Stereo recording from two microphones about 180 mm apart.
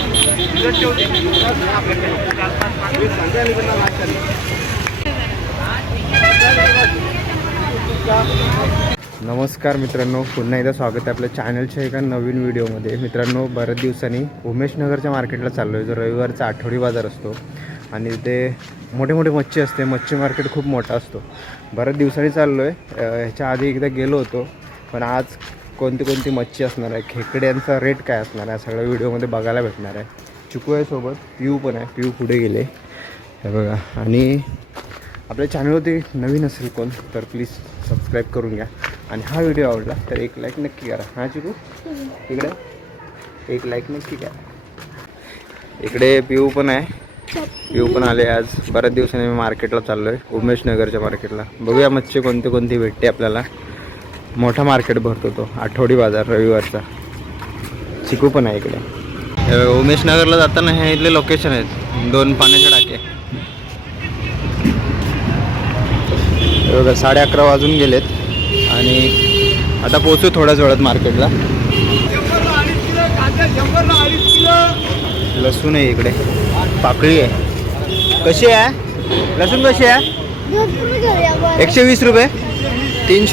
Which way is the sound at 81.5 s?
15° left (ahead or behind).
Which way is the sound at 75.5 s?
10° left (ahead or behind).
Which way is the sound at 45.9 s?
5° left (ahead or behind).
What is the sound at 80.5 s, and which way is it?
Vehicle, 40° left (ahead or behind).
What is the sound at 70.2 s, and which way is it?
Speech, 10° left (ahead or behind).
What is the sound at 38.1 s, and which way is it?
Speech, centre (ahead or behind).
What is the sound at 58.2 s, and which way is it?
Speech, 10° left (ahead or behind).